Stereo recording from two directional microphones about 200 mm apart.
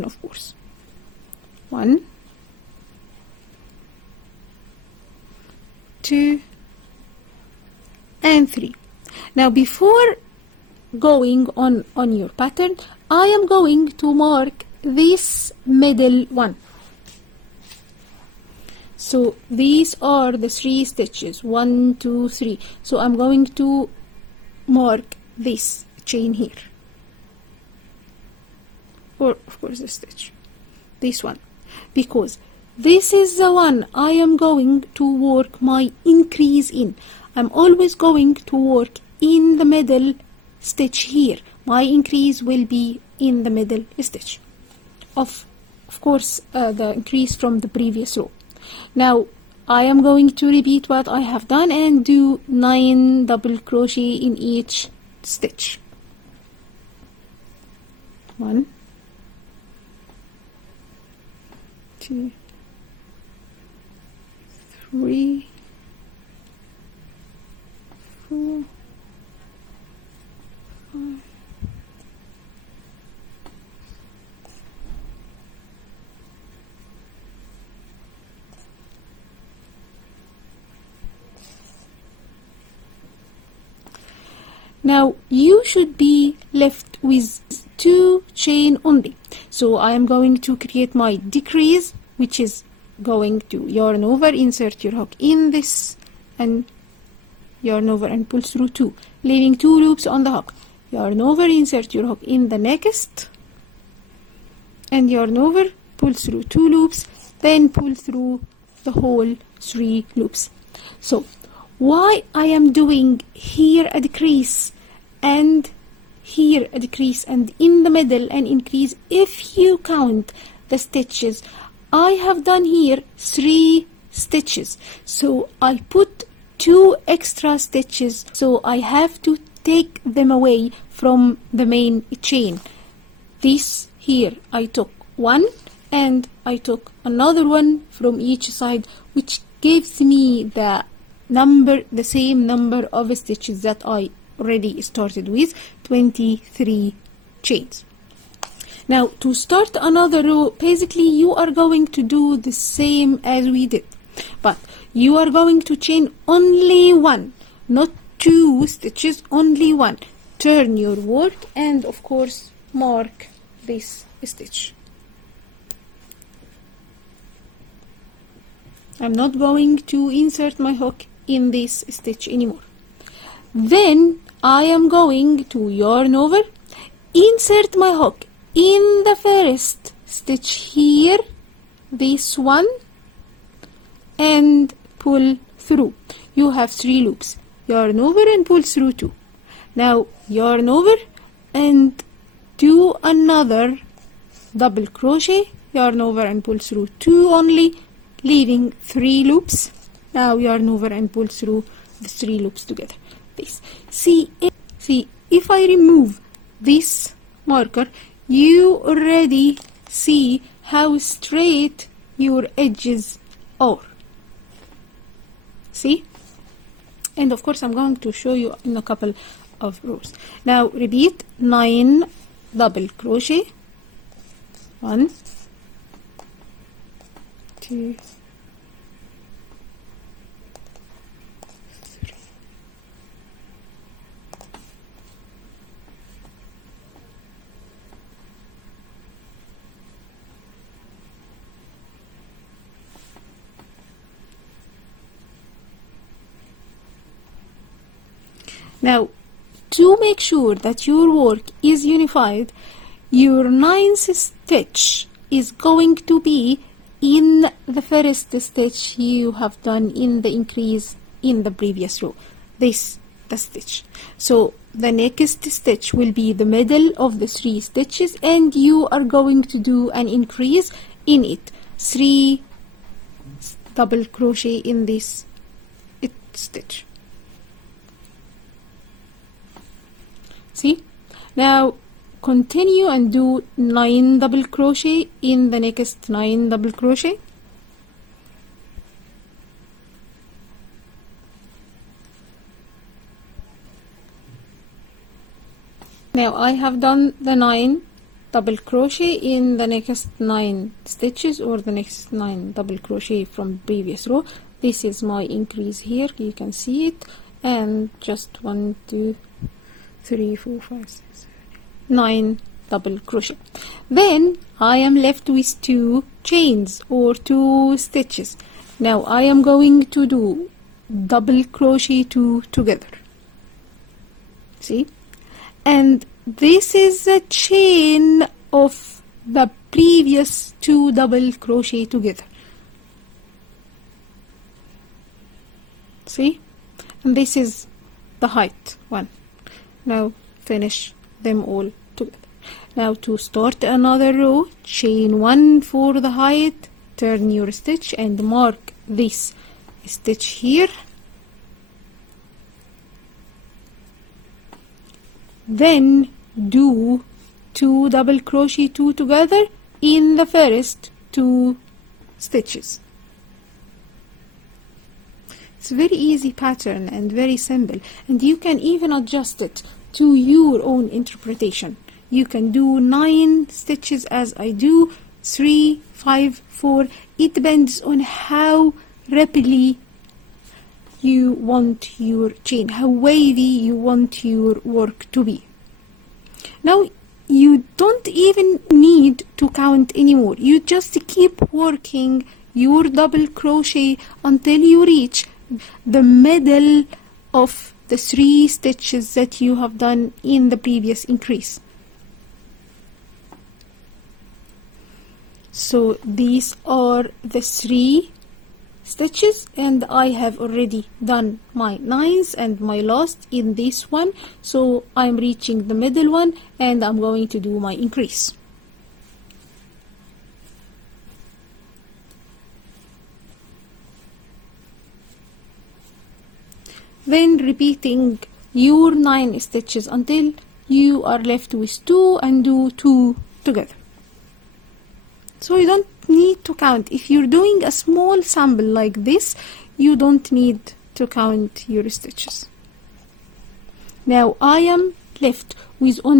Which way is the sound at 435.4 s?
40° left (ahead or behind).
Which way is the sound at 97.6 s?
35° left (ahead or behind).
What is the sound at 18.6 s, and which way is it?
Speech, 30° left (ahead or behind).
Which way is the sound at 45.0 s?
30° left (ahead or behind).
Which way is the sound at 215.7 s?
30° left (ahead or behind).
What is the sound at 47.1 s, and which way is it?
Speech, 25° left (ahead or behind).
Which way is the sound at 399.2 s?
35° left (ahead or behind).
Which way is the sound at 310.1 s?
40° left (ahead or behind).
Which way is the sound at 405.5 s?
40° left (ahead or behind).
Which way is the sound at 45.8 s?
30° left (ahead or behind).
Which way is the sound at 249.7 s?
25° left (ahead or behind).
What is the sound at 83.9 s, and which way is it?
Speech, 35° left (ahead or behind).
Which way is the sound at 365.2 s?
40° left (ahead or behind).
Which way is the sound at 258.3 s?
25° left (ahead or behind).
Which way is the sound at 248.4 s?
40° left (ahead or behind).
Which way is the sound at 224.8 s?
35° left (ahead or behind).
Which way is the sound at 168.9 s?
40° left (ahead or behind).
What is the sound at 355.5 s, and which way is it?
A woman's voice, 35° left (ahead or behind).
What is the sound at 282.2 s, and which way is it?
A woman's voice, 25° left (ahead or behind).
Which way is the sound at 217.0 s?
35° left (ahead or behind).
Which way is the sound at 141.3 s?
35° left (ahead or behind).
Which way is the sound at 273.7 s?
35° left (ahead or behind).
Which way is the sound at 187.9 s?
45° left (ahead or behind).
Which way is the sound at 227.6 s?
20° left (ahead or behind).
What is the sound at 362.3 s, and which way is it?
A woman's voice, 40° left (ahead or behind).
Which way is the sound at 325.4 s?
35° left (ahead or behind).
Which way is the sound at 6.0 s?
45° left (ahead or behind).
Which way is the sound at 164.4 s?
40° left (ahead or behind).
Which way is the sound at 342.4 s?
30° left (ahead or behind).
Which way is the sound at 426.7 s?
40° left (ahead or behind).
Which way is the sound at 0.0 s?
40° left (ahead or behind).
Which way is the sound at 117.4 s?
30° left (ahead or behind).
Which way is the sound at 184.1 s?
25° left (ahead or behind).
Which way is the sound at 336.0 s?
35° left (ahead or behind).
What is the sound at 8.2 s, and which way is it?
A woman's voice, 40° left (ahead or behind).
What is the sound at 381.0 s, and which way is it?
Speech, 30° left (ahead or behind).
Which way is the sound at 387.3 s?
40° left (ahead or behind).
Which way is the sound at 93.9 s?
40° left (ahead or behind).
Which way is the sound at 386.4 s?
35° left (ahead or behind).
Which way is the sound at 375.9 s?
40° left (ahead or behind).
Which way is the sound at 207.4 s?
40° left (ahead or behind).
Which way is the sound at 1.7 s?
40° left (ahead or behind).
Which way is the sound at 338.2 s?
30° left (ahead or behind).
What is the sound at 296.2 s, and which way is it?
A woman's voice, 30° left (ahead or behind).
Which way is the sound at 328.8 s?
30° left (ahead or behind).